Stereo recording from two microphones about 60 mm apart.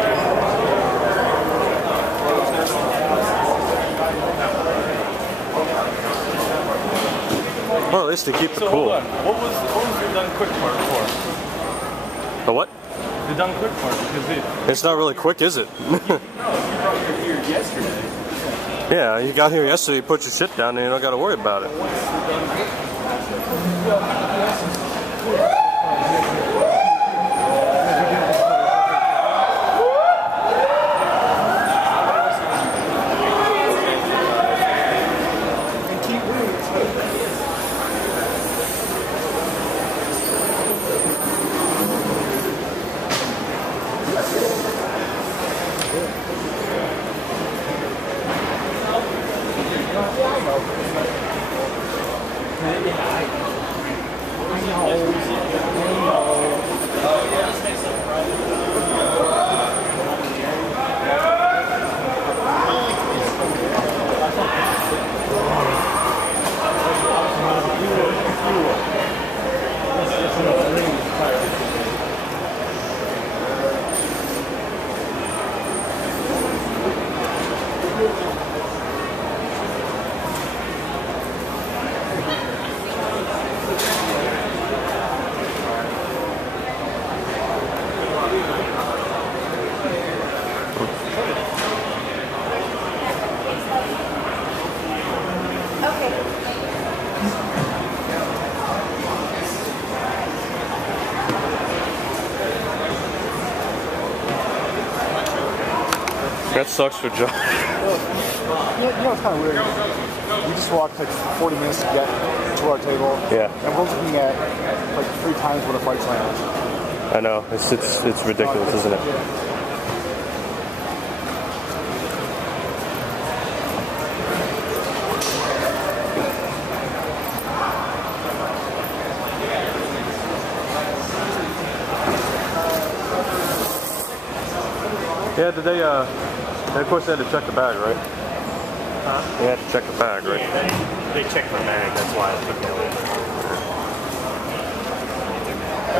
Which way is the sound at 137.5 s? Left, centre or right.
Centre.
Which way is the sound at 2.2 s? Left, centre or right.
Right.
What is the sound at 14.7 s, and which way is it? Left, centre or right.
Speech, right.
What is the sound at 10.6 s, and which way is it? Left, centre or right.
Speech, centre.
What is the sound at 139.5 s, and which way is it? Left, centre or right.
Speech, right.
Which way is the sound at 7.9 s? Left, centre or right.
Right.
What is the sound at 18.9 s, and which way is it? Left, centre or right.
Speech, right.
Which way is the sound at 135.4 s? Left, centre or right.
Right.